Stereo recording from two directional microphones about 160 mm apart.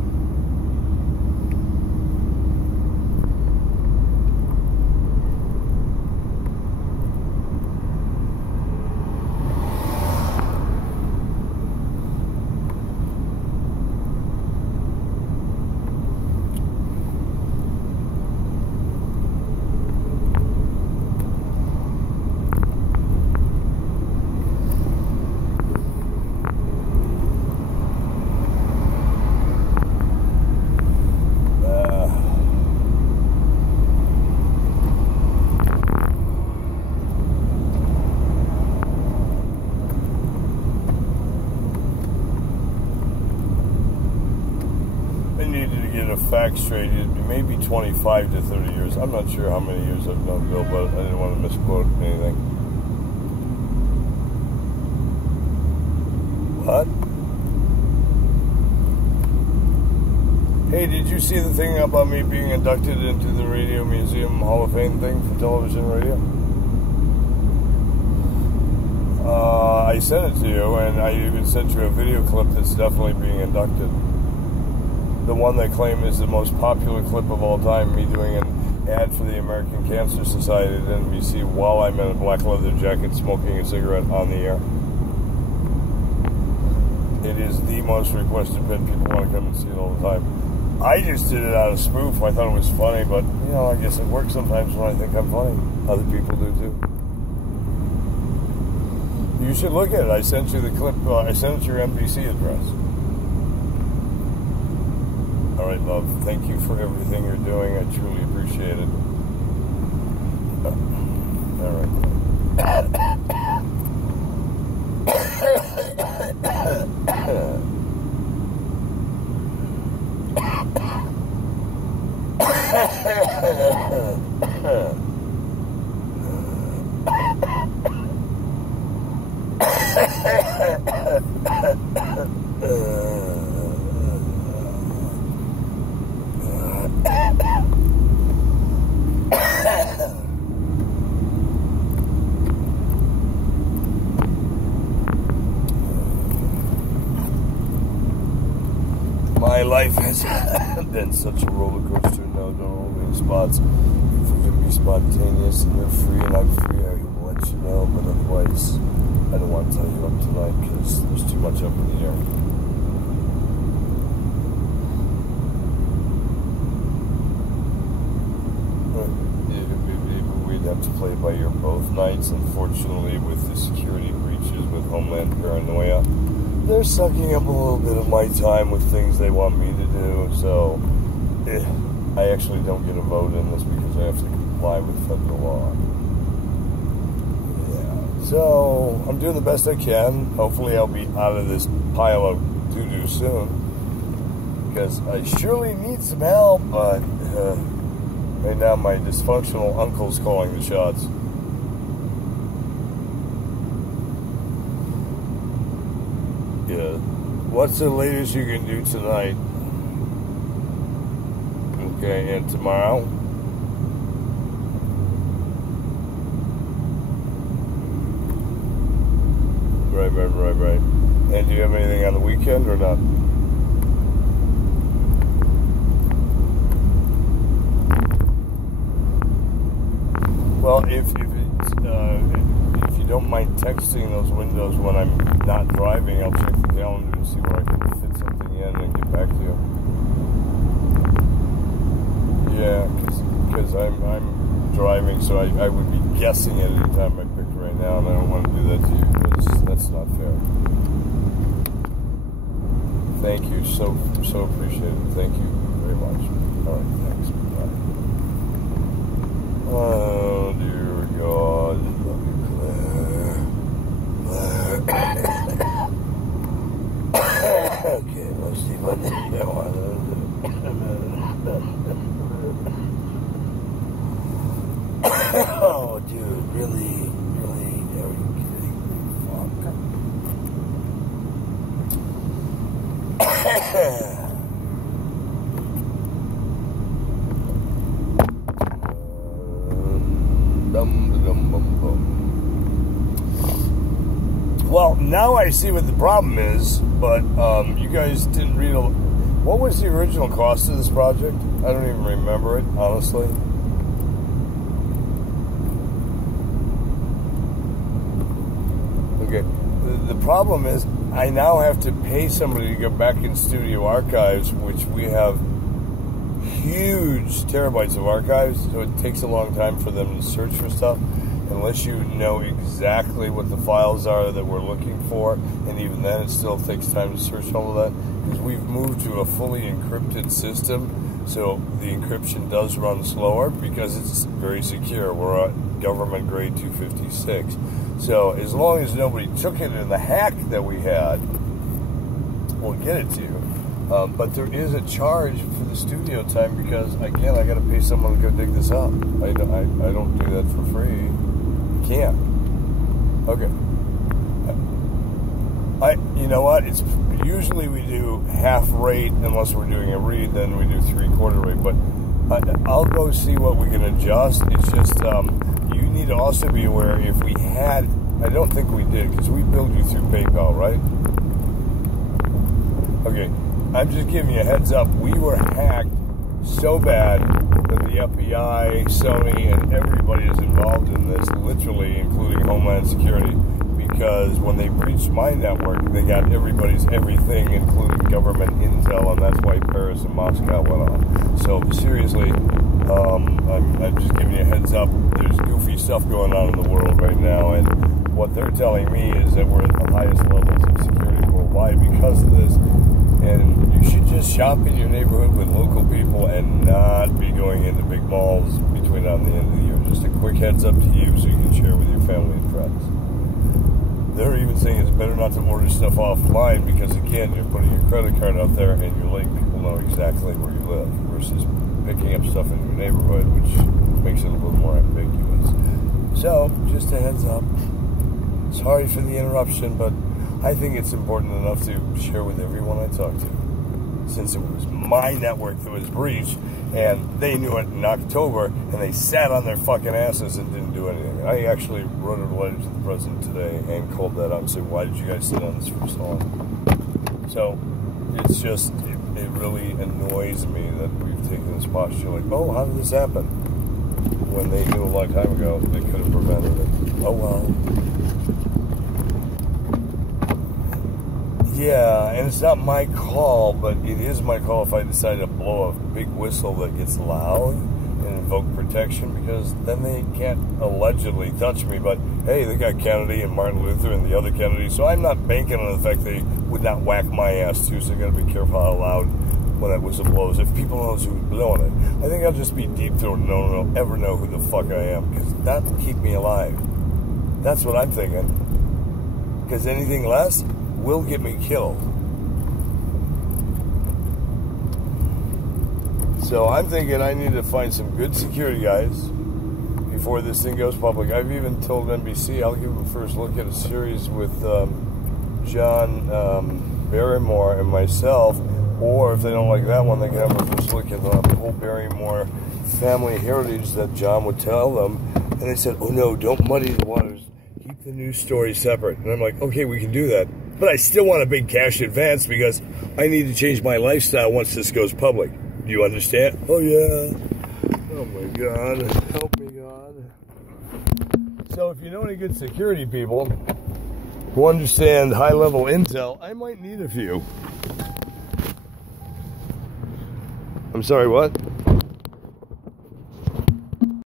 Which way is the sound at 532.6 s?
45° left (ahead or behind).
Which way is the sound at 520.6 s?
20° left (ahead or behind).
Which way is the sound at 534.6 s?
5° left (ahead or behind).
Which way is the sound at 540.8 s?
Centre (ahead or behind).